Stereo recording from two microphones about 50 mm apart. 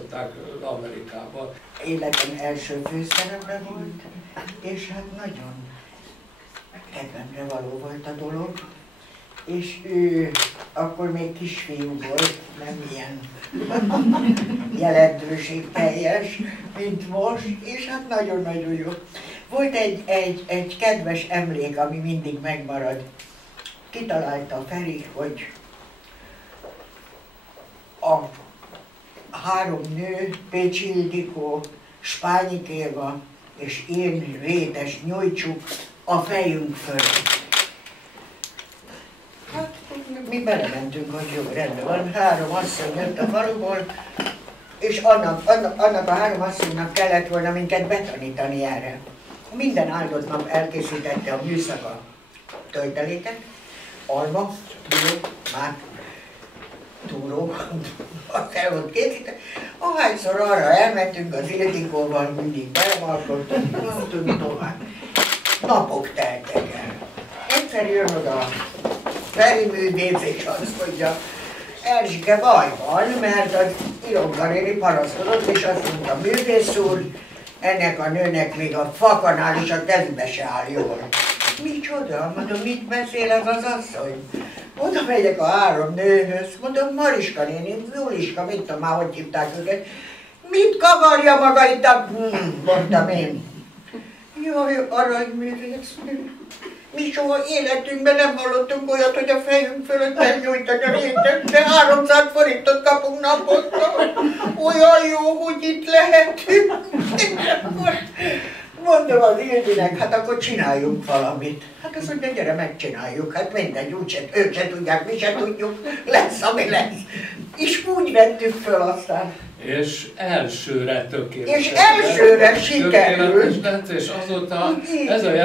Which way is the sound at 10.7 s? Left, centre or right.
Centre.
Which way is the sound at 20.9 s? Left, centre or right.
Centre.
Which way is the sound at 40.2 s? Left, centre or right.
Centre.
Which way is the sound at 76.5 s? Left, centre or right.
Centre.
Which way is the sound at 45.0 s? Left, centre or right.
Centre.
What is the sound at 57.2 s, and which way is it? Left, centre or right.
A man's voice, centre.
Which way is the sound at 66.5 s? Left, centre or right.
Left.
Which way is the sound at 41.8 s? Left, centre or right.
Centre.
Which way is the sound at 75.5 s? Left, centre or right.
Left.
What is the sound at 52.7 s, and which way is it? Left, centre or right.
Speech, centre.